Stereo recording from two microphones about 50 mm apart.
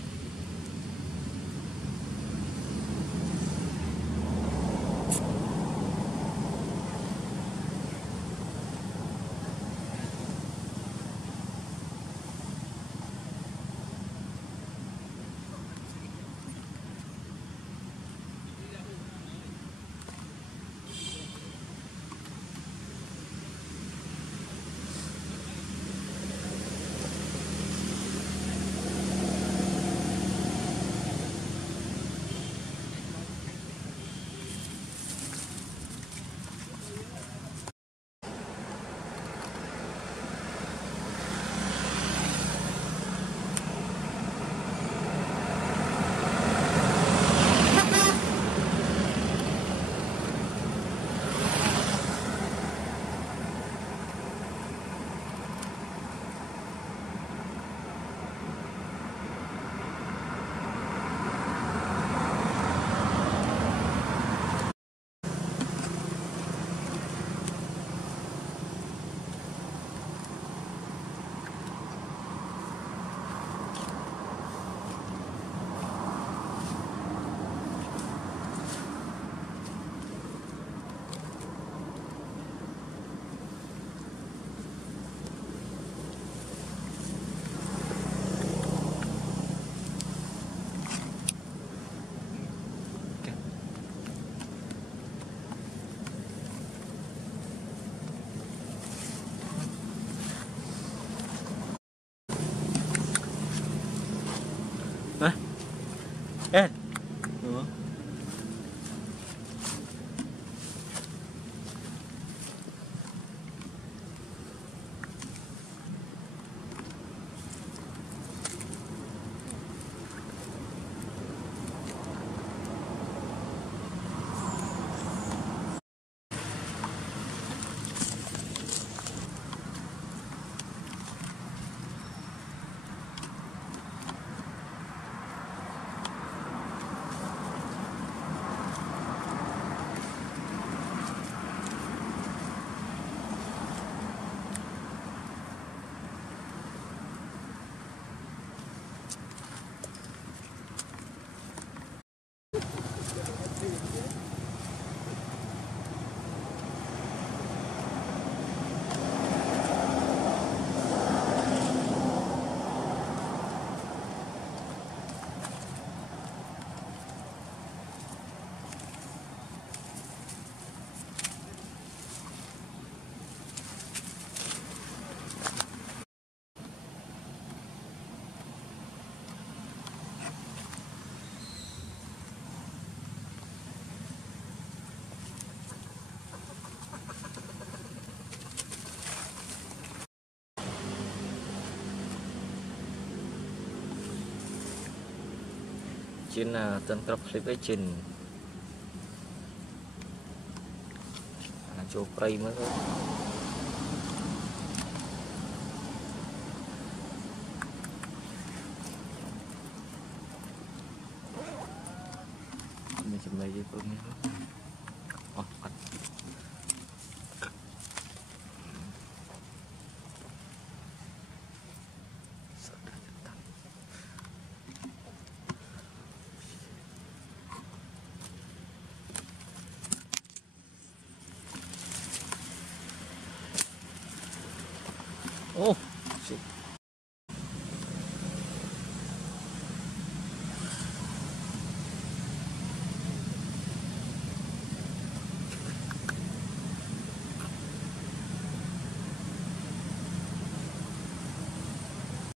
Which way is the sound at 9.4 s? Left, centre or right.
Centre.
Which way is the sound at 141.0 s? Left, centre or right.
Centre.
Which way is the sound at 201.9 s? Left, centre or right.
Centre.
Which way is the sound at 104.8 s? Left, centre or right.
Centre.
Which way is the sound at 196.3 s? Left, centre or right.
Centre.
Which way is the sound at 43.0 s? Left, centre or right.
Centre.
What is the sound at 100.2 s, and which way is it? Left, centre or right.
Boat, centre.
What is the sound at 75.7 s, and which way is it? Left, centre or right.
Vehicle, right.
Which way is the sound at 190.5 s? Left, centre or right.
Centre.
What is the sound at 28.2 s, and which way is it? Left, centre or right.
Vehicle, centre.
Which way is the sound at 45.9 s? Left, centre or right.
Centre.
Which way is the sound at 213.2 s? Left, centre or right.
Centre.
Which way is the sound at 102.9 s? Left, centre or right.
Centre.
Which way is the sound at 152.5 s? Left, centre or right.
Centre.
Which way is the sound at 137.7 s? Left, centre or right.
Centre.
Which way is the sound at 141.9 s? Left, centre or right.
Centre.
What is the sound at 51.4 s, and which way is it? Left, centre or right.
Boat, right.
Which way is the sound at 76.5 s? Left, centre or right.
Centre.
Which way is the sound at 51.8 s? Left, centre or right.
Centre.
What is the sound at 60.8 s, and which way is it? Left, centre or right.
Vehicle, centre.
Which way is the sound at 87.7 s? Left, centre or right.
Centre.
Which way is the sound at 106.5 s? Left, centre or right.
Centre.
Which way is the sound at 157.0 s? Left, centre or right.
Centre.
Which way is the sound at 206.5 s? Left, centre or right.
Centre.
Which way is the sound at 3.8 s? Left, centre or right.
Centre.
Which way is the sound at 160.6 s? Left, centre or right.
Centre.